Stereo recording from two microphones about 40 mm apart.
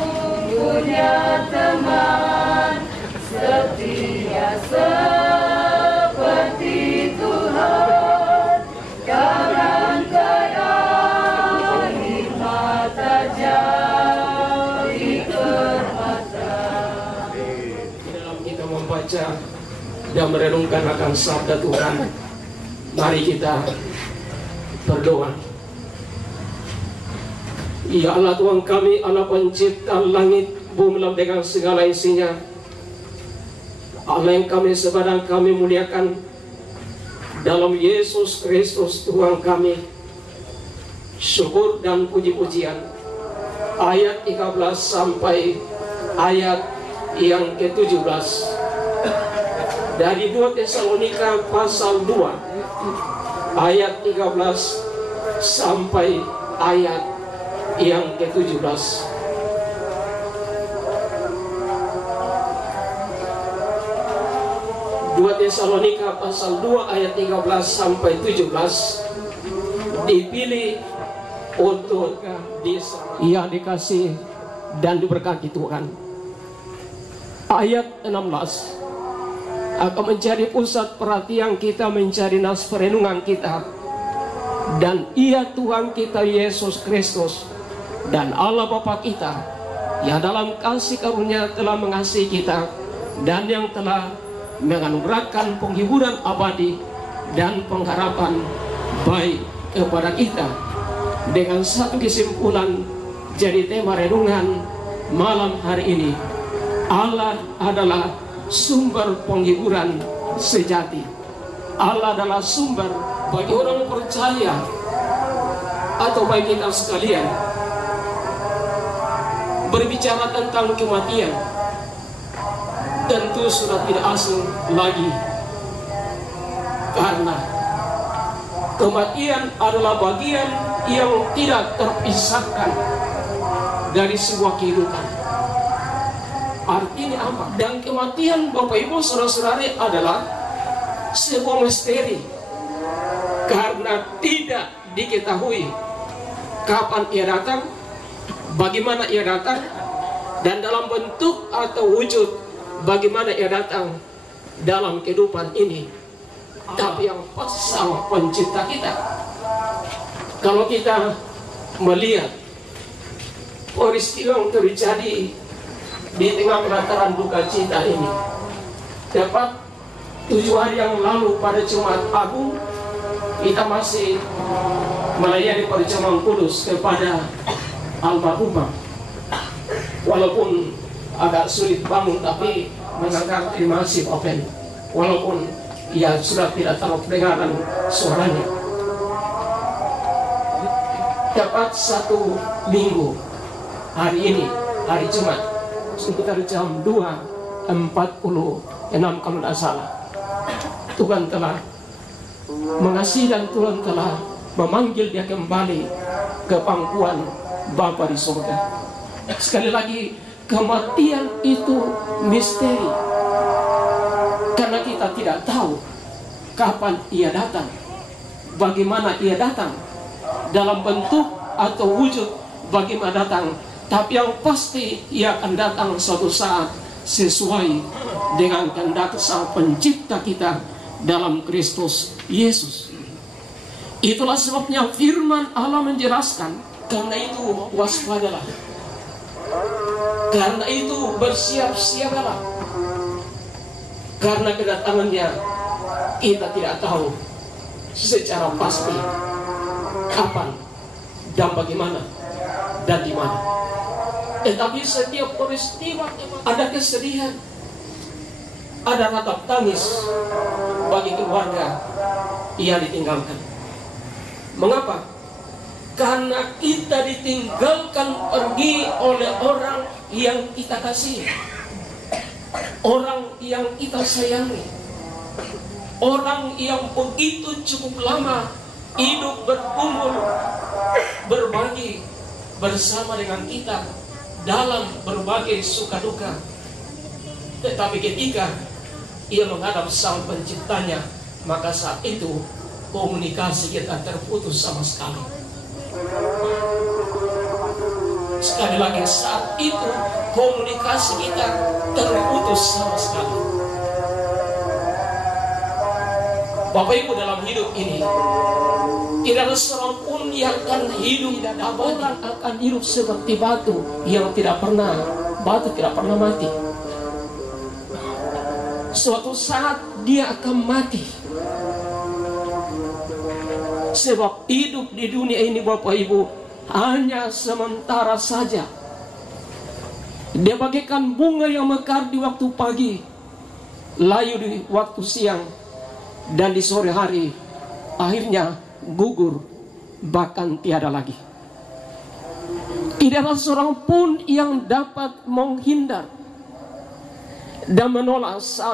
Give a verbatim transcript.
Punya teman setia seperti Tuhan, karang kaya hikmat tajam dipermata. Dalam kita membaca dan merenungkan akan sabda Tuhan, mari kita berdoa. Ya Allah Tuhan kami, Allah pencipta langit, bumi dengan segala isinya, Allah yang kami sebarang kami muliakan, dalam Yesus Kristus Tuhan kami, syukur dan puji-pujian. Ayat tiga belas sampai ayat yang ke tujuh belas dari dua Tesalonika pasal dua ayat tiga belas sampai ayat yang ke tujuh belas. dua Tesalonika pasal dua ayat tiga belas sampai tujuh belas dipilih untuk yang dikasih dan diberkati Tuhan. Ayat enam belas akan menjadi pusat perhatian kita, mencari nas perenungan kita. Dan ia Tuhan kita Yesus Kristus dan Allah Bapa kita yang dalam kasih karunia telah mengasihi kita dan yang telah menganugerahkan penghiburan abadi dan pengharapan baik kepada kita. Dengan satu kesimpulan jadi tema renungan malam hari ini, Allah adalah sumber penghiburan sejati. Allah adalah sumber bagi orang percaya atau bagi kita sekalian. Berbicara tentang kematian, tentu sudah tidak asing lagi, karena kematian adalah bagian yang tidak terpisahkan dari sebuah kehidupan. Artinya apa? Dan kematian Bapak Ibu saudara-saudari adalah sebuah misteri, karena tidak diketahui kapan ia datang, bagaimana ia datang, dan dalam bentuk atau wujud bagaimana ia datang dalam kehidupan ini. Tapi yang pasti sama pencipta kita. Kalau kita melihat peristiwa yang terjadi di tengah pelataran duka cita ini, tepat tujuh hari yang lalu pada Jumat Agung, kita masih melayani perjamuan kudus kepada almarhumah. Walaupun agak sulit bangun, tapi menganggap terima kasih Open, walaupun ia sudah tidak terdengar suaranya. Tepat satu minggu hari ini, hari Jumat, sekitar jam dua empat puluh enam kalau tidak salah, Tuhan telah mengasihi dan Tuhan telah memanggil dia kembali ke pangkuan Bapa di surga. Sekali lagi, kematian itu misteri, karena kita tidak tahu kapan ia datang, bagaimana ia datang, dalam bentuk atau wujud bagaimana datang. Tapi yang pasti ia akan datang suatu saat sesuai dengan kehendak Sang Pencipta kita dalam Kristus Yesus. Itulah sebabnya firman Allah menjelaskan, karena itu waspadalah, karena itu bersiap-siaplah, karena kedatangannya kita tidak tahu secara pasti kapan dan bagaimana dan di mana. Tetapi setiap peristiwa ada kesedihan, ada ratap tangis bagi keluarga yang ditinggalkan. Mengapa? Karena kita ditinggalkan pergi oleh orang yang kita kasih, orang yang kita sayangi, orang yang begitu cukup lama hidup berkumpul, berbagi bersama dengan kita dalam berbagai suka duka. Tetapi ketika ia menghadap Sang Penciptanya, maka saat itu komunikasi kita terputus sama sekali. Sekali lagi, saat itu komunikasi kita terputus sama sekali. Bapak Ibu, dalam hidup ini tidak ada seorang pun yang akan hidup, orang akan hidup seperti batu yang tidak pernah, batu tidak pernah mati. Suatu saat dia akan mati. Sebab hidup di dunia ini, Bapak Ibu, hanya sementara saja. Dia bagaikan bunga yang mekar di waktu pagi, layu di waktu siang, dan di sore hari akhirnya gugur, bahkan tiada lagi. Tidak ada seorang pun yang dapat menghindar dan menolak saat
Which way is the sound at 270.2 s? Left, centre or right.
Right.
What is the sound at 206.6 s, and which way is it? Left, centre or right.
Speech, centre.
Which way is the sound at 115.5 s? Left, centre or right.
Centre.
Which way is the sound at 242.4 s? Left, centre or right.
Centre.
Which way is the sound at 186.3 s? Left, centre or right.
Centre.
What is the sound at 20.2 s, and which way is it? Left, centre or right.
A man's voice, centre.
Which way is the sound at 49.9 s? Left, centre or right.
Centre.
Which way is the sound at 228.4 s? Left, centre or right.
Centre.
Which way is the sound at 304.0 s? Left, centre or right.
Centre.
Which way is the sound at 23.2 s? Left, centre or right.
Centre.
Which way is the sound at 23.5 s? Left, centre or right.
Centre.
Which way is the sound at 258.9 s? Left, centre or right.
Centre.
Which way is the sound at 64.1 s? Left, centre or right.
Centre.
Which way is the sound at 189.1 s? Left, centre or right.
Centre.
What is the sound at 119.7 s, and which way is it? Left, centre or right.
A man's voice, centre.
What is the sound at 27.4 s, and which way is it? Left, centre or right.
Music, centre.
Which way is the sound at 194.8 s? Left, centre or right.
Centre.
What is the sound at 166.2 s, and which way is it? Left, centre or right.
A man's voice, centre.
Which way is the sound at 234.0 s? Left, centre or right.
Centre.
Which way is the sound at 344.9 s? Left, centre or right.
Left.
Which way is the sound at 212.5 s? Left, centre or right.
Centre.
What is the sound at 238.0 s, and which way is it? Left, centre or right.
Speech, centre.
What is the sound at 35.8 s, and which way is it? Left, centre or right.
A man's voice, centre.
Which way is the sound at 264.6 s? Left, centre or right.
Right.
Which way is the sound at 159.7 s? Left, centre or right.
Centre.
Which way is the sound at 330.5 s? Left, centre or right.
Centre.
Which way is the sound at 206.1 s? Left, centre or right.
Centre.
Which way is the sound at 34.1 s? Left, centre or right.
Right.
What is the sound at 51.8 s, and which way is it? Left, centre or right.
A man's voice, centre.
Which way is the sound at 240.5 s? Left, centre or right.
Centre.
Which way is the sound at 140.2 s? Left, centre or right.
Centre.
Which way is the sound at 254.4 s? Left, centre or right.
Left.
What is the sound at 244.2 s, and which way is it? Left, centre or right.
Speech, centre.